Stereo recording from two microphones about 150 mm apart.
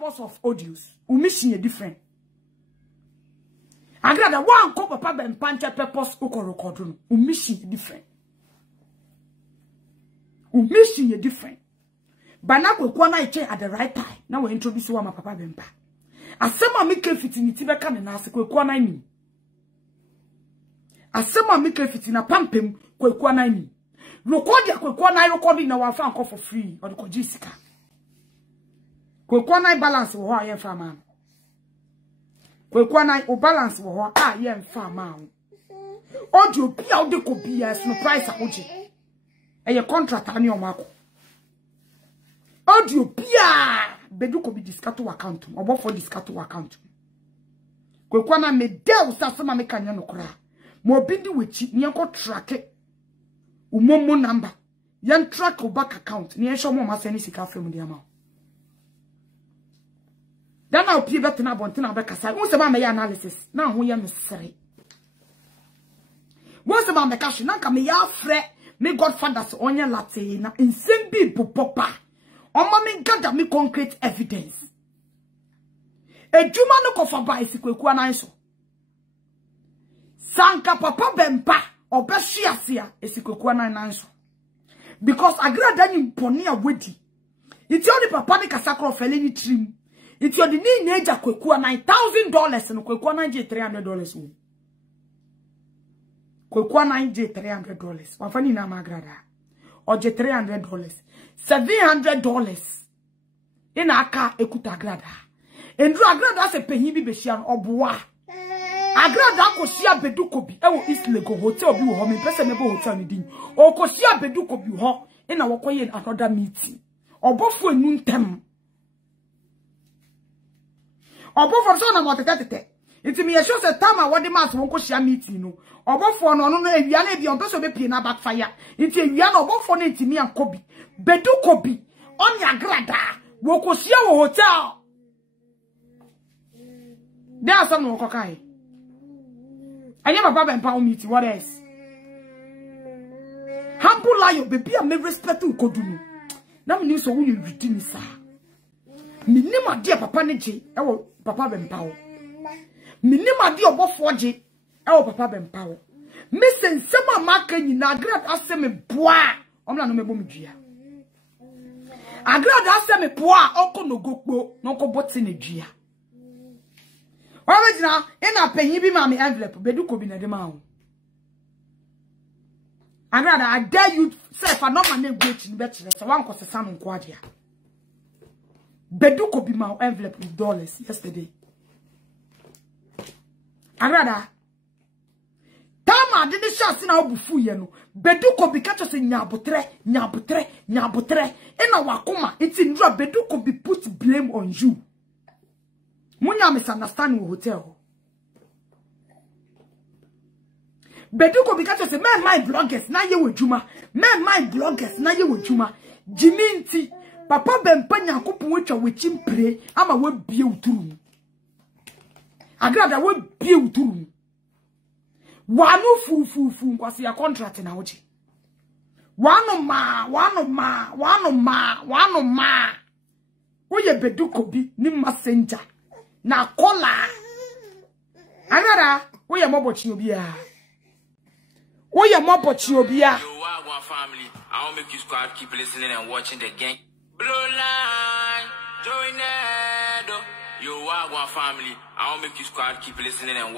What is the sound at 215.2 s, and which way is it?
A woman's voice, 10° left (ahead or behind).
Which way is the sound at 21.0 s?
10° left (ahead or behind).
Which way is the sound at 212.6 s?
10° left (ahead or behind).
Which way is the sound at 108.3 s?
55° left (ahead or behind).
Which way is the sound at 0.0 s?
15° left (ahead or behind).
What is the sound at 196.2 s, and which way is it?
Speech, 10° left (ahead or behind).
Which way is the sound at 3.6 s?
10° left (ahead or behind).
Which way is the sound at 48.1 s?
10° left (ahead or behind).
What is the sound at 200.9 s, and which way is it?
Speech, 10° left (ahead or behind).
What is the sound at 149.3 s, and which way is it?
Speech, 10° left (ahead or behind).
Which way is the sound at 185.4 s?
10° left (ahead or behind).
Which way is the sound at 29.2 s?
10° left (ahead or behind).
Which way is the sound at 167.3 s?
10° left (ahead or behind).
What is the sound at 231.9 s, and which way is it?
Speech, centre (ahead or behind).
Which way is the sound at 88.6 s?
10° left (ahead or behind).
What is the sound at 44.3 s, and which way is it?
A woman's voice, 10° left (ahead or behind).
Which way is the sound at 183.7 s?
10° left (ahead or behind).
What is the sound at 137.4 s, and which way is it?
Speech, 10° left (ahead or behind).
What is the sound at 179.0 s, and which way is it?
Speech, 10° left (ahead or behind).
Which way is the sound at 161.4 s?
70° left (ahead or behind).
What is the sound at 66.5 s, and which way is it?
A woman's voice, 10° left (ahead or behind).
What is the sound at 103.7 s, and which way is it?
A woman's voice, 10° left (ahead or behind).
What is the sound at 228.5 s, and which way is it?
Music, 10° left (ahead or behind).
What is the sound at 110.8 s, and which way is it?
A woman's voice, 10° left (ahead or behind).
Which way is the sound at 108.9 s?
10° left (ahead or behind).